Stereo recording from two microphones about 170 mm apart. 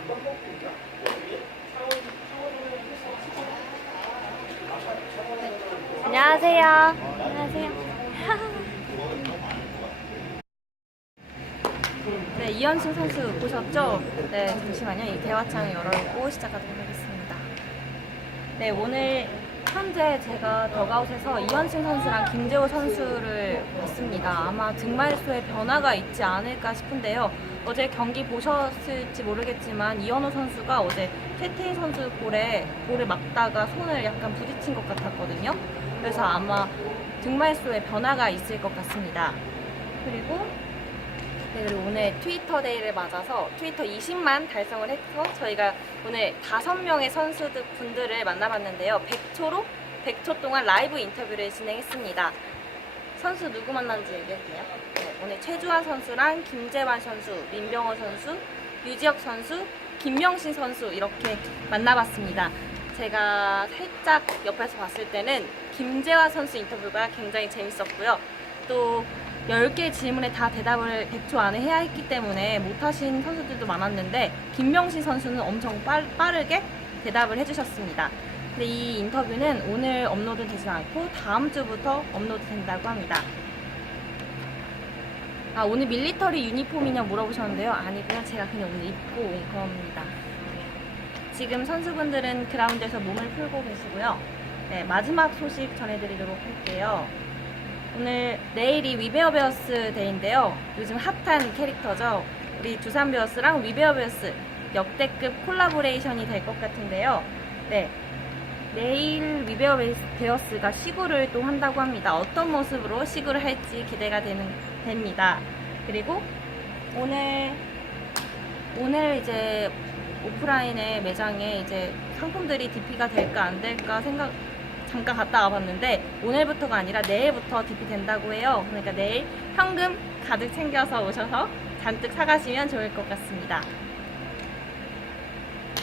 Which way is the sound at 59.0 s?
Centre (ahead or behind).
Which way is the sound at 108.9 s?
5° right (ahead or behind).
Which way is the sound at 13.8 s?
Centre (ahead or behind).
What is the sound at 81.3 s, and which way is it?
A woman's voice, centre (ahead or behind).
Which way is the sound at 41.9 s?
Centre (ahead or behind).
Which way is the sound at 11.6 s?
35° left (ahead or behind).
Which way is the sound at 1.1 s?
55° right (ahead or behind).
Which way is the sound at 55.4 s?
Centre (ahead or behind).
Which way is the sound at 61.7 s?
Centre (ahead or behind).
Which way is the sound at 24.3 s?
Centre (ahead or behind).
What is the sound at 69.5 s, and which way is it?
A woman's voice, centre (ahead or behind).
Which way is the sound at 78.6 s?
Centre (ahead or behind).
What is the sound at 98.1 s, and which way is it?
A woman's voice, 5° right (ahead or behind).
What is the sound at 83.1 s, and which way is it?
Speech, 15° left (ahead or behind).